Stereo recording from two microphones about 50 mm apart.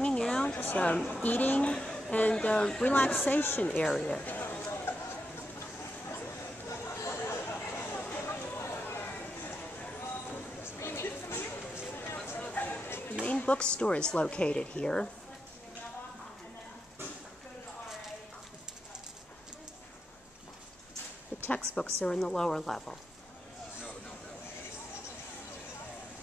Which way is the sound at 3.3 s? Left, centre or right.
Left.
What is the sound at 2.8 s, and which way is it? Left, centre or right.
Speech, left.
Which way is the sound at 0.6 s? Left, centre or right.
Left.